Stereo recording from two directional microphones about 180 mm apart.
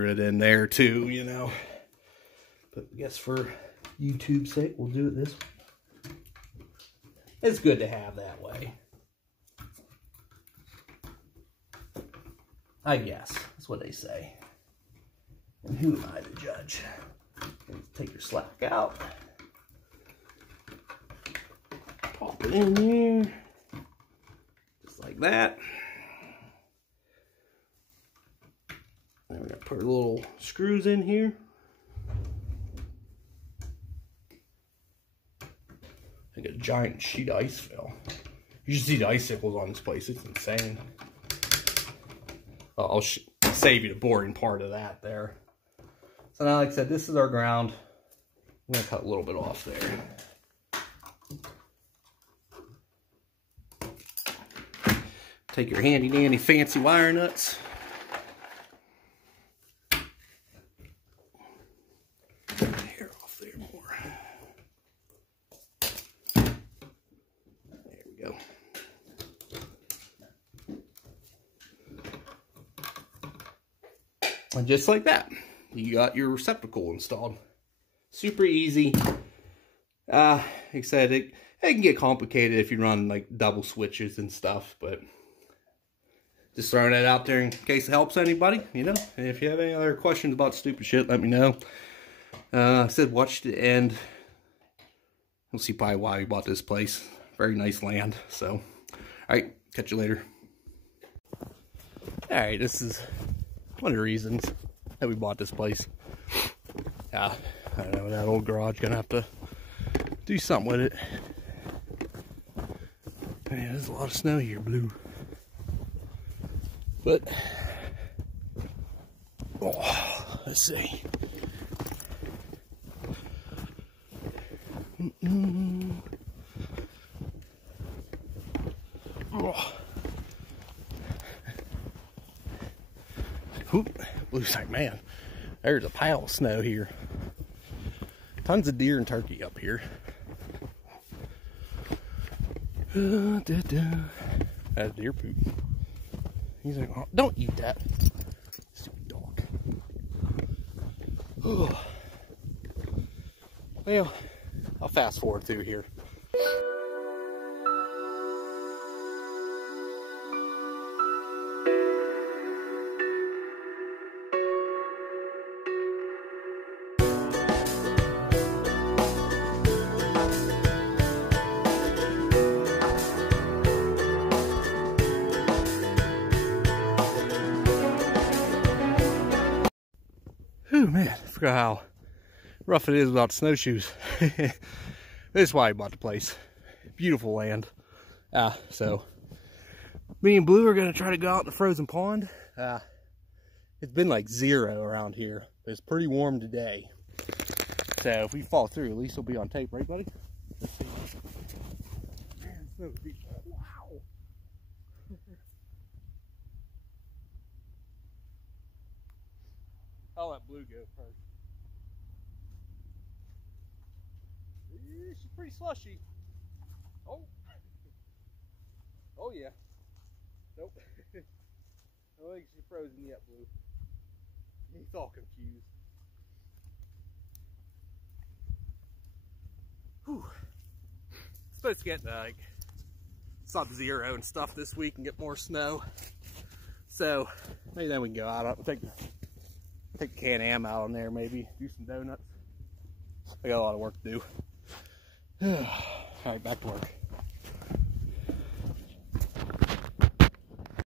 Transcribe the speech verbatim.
it in there too, you know. But I guess for YouTube's sake, we'll do it this way. It's good to have that way. I guess. That's what they say. And who am I to judge? Let's take your slack out. Pop it in there. Just like that. Then we're going to put our little screws in here. Like a giant sheet of ice fill. You should see the icicles on this place. It's insane. I'll sh save you the boring part of that there. So now, like I said, this is our ground. I'm going to cut a little bit off there. Take your handy dandy fancy wire nuts. Hair off there more. There we go. And just like that, you got your receptacle installed. Super easy. Uh, like I said, it, it can get complicated if you run like double switches and stuff, but just throwing that out there in case it helps anybody, you know. And if you have any other questions about stupid shit, let me know. Uh, I said watch the end. We'll see probably why we bought this place. Very nice land. So, alright, catch you later. Alright, this is one of the reasons that we bought this place. Yeah, I don't know, that old garage, gonna have to do something with it. Man, there's a lot of snow here, Blue. But, oh, let's see. Mm-mm. Oh. Oop. Blue's like, man, there's a pile of snow here. Tons of deer and turkey up here. Uh, da, da. That's deer poop. He's like, oh, don't eat that. Stupid dog. Oh. Well, I'll fast forward through here. Oh man, I forgot how rough it is without snowshoes. This is why I bought the place. Beautiful land. Uh, so, me and Blue are going to try to go out in the frozen pond. Uh, it's been like zero around here, but it's pretty warm today. So if we fall through, at least it'll be on tape, right buddy? Let's see. Man, snow's deep. Wow. I'll let Blue go first. She's pretty slushy. Oh. Oh yeah. Nope. I don't think she's frozen yet, Blue. He's all confused. Whew. It's supposed to get like sub-zero and stuff this week and get more snow. So maybe then we can go out. I'll take the Take a Can-Am out on there, maybe do some donuts. I got a lot of work to do. All right, back to work.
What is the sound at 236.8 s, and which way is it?
Speech, 10° right (ahead or behind).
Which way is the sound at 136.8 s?
15° left (ahead or behind).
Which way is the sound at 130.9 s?
10° left (ahead or behind).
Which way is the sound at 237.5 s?
25° right (ahead or behind).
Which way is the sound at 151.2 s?
25° left (ahead or behind).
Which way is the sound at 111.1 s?
10° right (ahead or behind).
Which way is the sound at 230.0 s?
Centre (ahead or behind).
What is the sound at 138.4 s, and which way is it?
Speech, 15° left (ahead or behind).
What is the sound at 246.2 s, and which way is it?
Speech, 30° right (ahead or behind).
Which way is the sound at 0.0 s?
55° left (ahead or behind).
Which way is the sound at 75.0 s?
55° left (ahead or behind).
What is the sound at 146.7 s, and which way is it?
Speech, 5° left (ahead or behind).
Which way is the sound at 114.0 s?
Centre (ahead or behind).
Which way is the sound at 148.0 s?
45° left (ahead or behind).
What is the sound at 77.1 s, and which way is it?
Speech, 40° left (ahead or behind).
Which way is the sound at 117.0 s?
30° right (ahead or behind).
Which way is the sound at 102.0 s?
Centre (ahead or behind).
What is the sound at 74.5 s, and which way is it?
Speech, 20° left (ahead or behind).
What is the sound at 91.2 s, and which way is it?
Speech, 55° left (ahead or behind).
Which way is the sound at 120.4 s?
25° right (ahead or behind).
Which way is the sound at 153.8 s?
30° left (ahead or behind).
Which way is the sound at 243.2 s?
15° right (ahead or behind).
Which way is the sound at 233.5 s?
15° right (ahead or behind).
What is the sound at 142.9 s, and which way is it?
Speech, 10° left (ahead or behind).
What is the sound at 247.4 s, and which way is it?
Walk, 45° right (ahead or behind).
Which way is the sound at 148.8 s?
15° left (ahead or behind).